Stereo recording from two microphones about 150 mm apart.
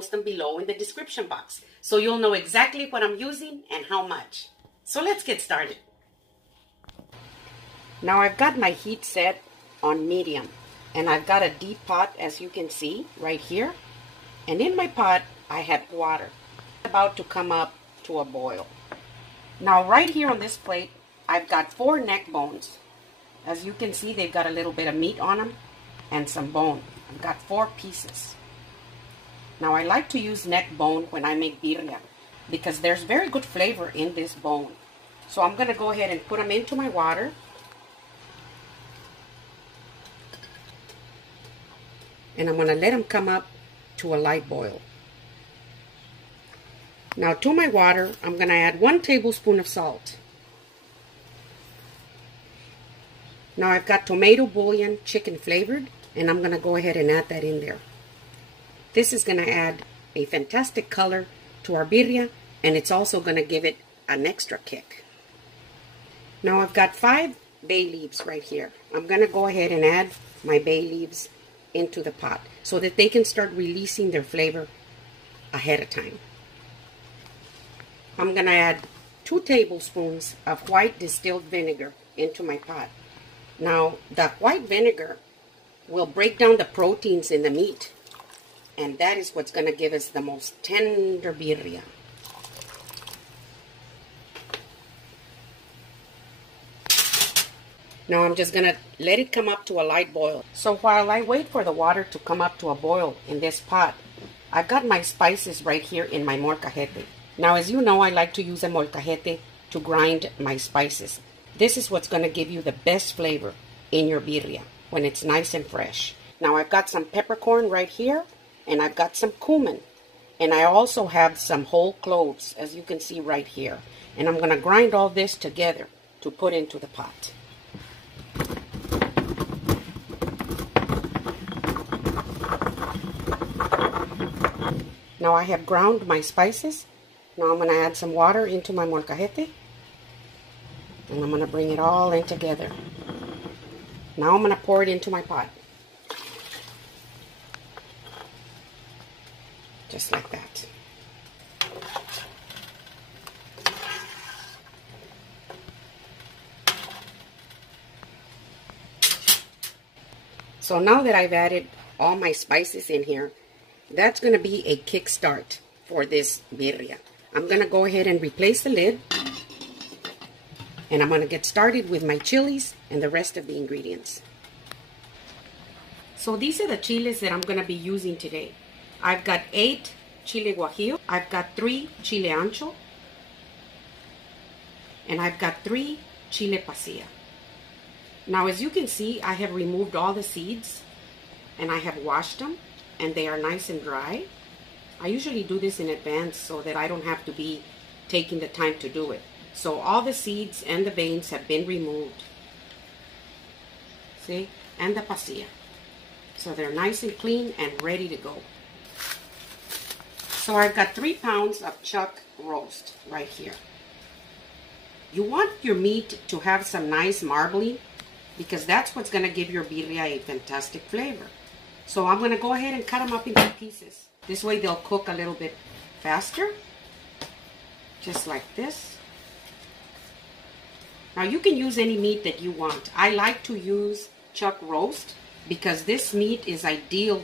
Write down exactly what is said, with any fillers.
them below in the description box, so you'll know exactly what I'm using and how much. So let's get started. Now I've got my heat set on medium, and I've got a deep pot, as you can see right here, and in my pot I had water about to come up to a boil. Now right here on this plate I've got four neck bones. As you can see, they've got a little bit of meat on them and some bone. I've got four pieces. Now I like to use neck bone when I make birria because there's very good flavor in this bone. So I'm going to go ahead and put them into my water. And I'm going to let them come up to a light boil. Now to my water, I'm going to add one tablespoon of salt. Now I've got tomato bouillon, chicken flavored, and I'm going to go ahead and add that in there. This is going to add a fantastic color to our birria, and it's also going to give it an extra kick. Now I've got five bay leaves right here. I'm going to go ahead and add my bay leaves into the pot so that they can start releasing their flavor ahead of time. I'm going to add two tablespoons of white distilled vinegar into my pot. Now, the white vinegar will break down the proteins in the meat, and that is what's going to give us the most tender birria. Now I'm just going to let it come up to a light boil. So while I wait for the water to come up to a boil in this pot, I've got my spices right here in my molcajete. Now, as you know, I like to use a molcajete to grind my spices. This is what's going to give you the best flavor in your birria when it's nice and fresh. Now I've got some peppercorn right here, and I've got some cumin, and I also have some whole cloves, as you can see right here. And I'm going to grind all this together to put into the pot. Now I have ground my spices. Now I'm going to add some water into my molcajete. And I'm going to bring it all in together. Now I'm going to pour it into my pot. Just like that. So now that I've added all my spices in here, that's going to be a kickstart for this birria. I'm going to go ahead and replace the lid. And I'm going to get started with my chilies and the rest of the ingredients. So these are the chiles that I'm going to be using today. I've got eight chile guajillo. I've got three chile ancho. And I've got three chile pasilla. Now, as you can see, I have removed all the seeds. And I have washed them. And they are nice and dry. I usually do this in advance so that I don't have to be taking the time to do it. So all the seeds and the veins have been removed. See? And the pasilla. So they're nice and clean and ready to go. So I've got three pounds of chuck roast right here. You want your meat to have some nice marbling because that's what's going to give your birria a fantastic flavor. So I'm going to go ahead and cut them up into pieces. This way they'll cook a little bit faster. Just like this. Now you can use any meat that you want. I like to use chuck roast because this meat is ideal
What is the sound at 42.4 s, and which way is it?
Speech, 90° right.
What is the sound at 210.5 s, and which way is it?
Speech, 5° left (ahead or behind).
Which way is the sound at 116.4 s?
35° right (ahead or behind).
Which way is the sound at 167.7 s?
90° right.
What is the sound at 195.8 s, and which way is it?
Speech, 5° right (ahead or behind).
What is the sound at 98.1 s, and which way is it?
Speech, 80° right.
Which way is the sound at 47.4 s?
90° right.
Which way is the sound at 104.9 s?
30° right (ahead or behind).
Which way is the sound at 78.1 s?
90° right.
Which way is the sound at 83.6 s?
85° right.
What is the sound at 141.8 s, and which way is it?
Speech, 30° right (ahead or behind).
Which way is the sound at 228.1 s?
Centre (ahead or behind).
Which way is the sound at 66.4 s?
90° right.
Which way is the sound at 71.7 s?
90° right.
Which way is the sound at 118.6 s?
35° right (ahead or behind).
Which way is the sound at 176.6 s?
Centre (ahead or behind).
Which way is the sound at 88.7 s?
90° right.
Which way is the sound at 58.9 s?
90° right.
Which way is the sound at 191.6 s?
Centre (ahead or behind).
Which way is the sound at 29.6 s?
40° right (ahead or behind).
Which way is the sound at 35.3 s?
30° right (ahead or behind).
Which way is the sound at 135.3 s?
45° right (ahead or behind).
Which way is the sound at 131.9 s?
10° left (ahead or behind).